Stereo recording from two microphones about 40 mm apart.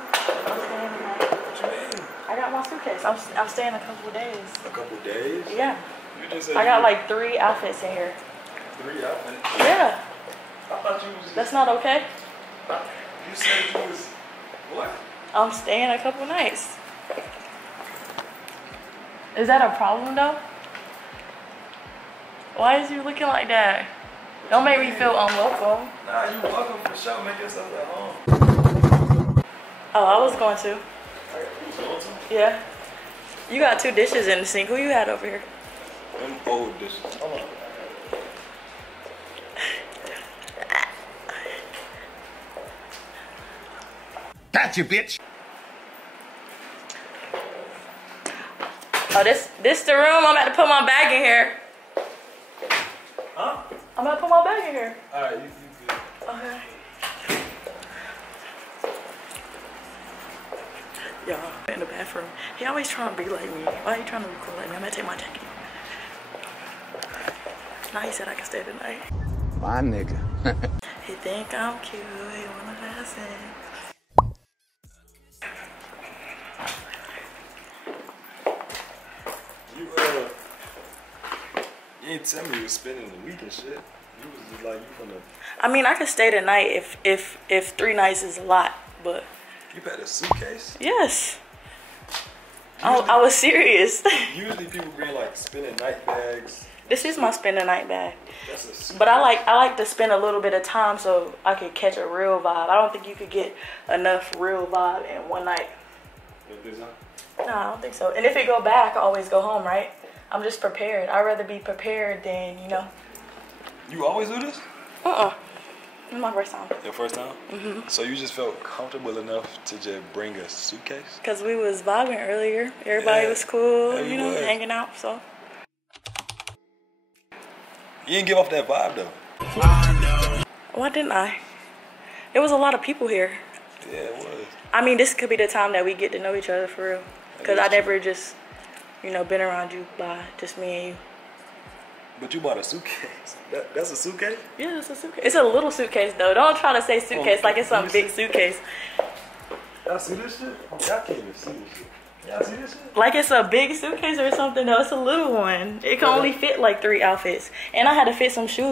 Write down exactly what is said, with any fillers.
What you mean? I got my suitcase. I'll, I'll stay in a couple of days. A couple of days? Yeah. You just said I got like three outfits in here. Three outfits? Yeah. I thought you was just... That's not okay? You said you was... What? I'm staying a couple nights. Is that a problem though? Why is you looking like that? Don't make me feel unwelcome. Nah, you welcome for sure. Make yourself at home. Oh, I was going to. You was going to? Yeah. You got two dishes in the sink. Who you had over here? Them old dishes. Hold on. Gotcha, bitch. Oh, this this the room. I'm about to put my bag in here. Huh? I'm about to put my bag in here. All right, you, you good. Okay. Y'all, in the bathroom. He always trying to be like me. Why are you trying to record like me? I'm gonna take my jacket. Now he said I can stay tonight. My nigga. He think I'm cute. He wanna have sex. You uh, you ain't tell me you was spending the week and shit. You was just like you finna. I mean, I could stay tonight if if if three nights is a lot, but. You had a suitcase? Yes. Usually, I, I was serious. Usually people bring like spending night bags. This is my spending night bag. That's a suitcase. But I like I like to spend a little bit of time so I could catch a real vibe. I don't think you could get enough real vibe in one night. No, I don't think so. And if it go back, I always go home, right? I'm just prepared. I'd rather be prepared than, you know. You always do this? Uh-uh. This is my first time. Your first time? Mm-hmm. So you just felt comfortable enough to just bring a suitcase? Because we was vibing earlier. Everybody yeah. was cool, yeah, you know, was. hanging out, so. You didn't give off that vibe, though. I know. Why didn't I? There was a lot of people here. Yeah, it was. I mean, this could be the time that we get to know each other for real. Because I never true. just, you know, been around you by just me and you. But you bought a suitcase. That, that's a suitcase? Yeah, it's a suitcase. It's a little suitcase, though. Don't try to say suitcase oh, like it's some big suitcase. Y'all see this shit? Y'all can't even see this shit. Y'all see this shit? Like it's a big suitcase or something, though. It's a little one. It can only fit like three outfits. And I had to fit some shoes.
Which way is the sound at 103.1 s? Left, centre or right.
Centre.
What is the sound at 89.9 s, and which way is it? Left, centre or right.
Speech, centre.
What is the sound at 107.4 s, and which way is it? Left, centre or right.
Speech, centre.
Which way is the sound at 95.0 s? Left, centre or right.
Right.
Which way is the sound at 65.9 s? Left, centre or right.
Centre.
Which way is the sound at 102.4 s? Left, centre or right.
Left.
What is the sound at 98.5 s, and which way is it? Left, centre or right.
Speech, right.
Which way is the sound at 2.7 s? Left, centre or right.
Centre.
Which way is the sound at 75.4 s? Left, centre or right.
Centre.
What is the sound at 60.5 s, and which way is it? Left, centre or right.
Speech, centre.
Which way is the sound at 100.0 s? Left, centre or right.
Centre.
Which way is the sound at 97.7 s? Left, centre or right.
Right.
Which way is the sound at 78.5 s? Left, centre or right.
Left.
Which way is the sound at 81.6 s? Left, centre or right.
Right.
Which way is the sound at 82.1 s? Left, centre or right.
Right.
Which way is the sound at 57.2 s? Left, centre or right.
Right.